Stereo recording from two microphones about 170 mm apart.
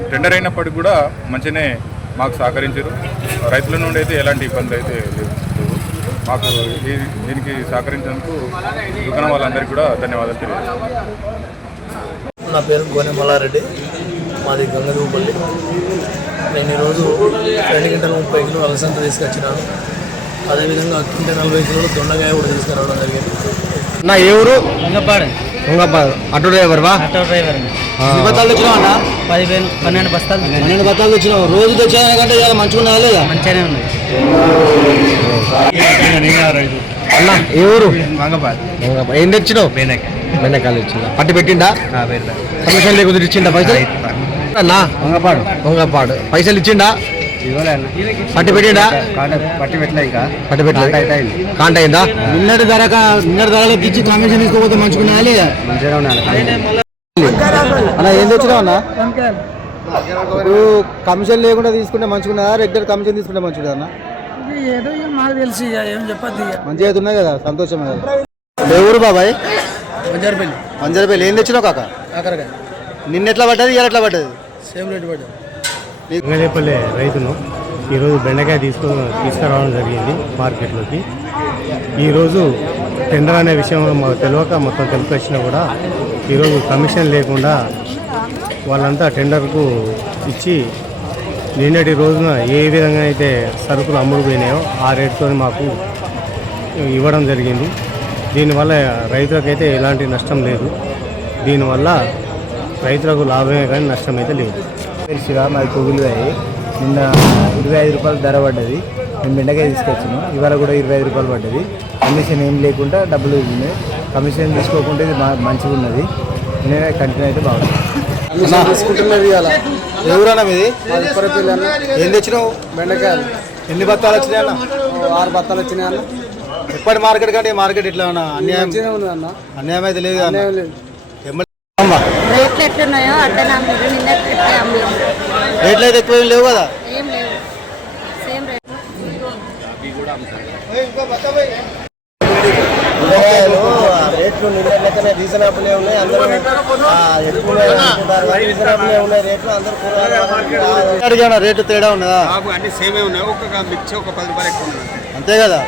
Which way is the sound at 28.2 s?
30° right (ahead or behind).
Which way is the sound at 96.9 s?
15° right (ahead or behind).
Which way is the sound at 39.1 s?
Centre (ahead or behind).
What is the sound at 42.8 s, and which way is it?
A man's voice, centre (ahead or behind).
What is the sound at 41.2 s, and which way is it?
A man's voice, 5° right (ahead or behind).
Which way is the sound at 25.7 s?
5° right (ahead or behind).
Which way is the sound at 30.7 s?
45° right (ahead or behind).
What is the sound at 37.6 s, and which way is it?
A man's voice, centre (ahead or behind).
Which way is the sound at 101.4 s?
10° right (ahead or behind).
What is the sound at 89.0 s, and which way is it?
Speech, 15° right (ahead or behind).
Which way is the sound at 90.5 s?
15° right (ahead or behind).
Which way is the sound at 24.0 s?
10° right (ahead or behind).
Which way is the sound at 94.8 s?
15° right (ahead or behind).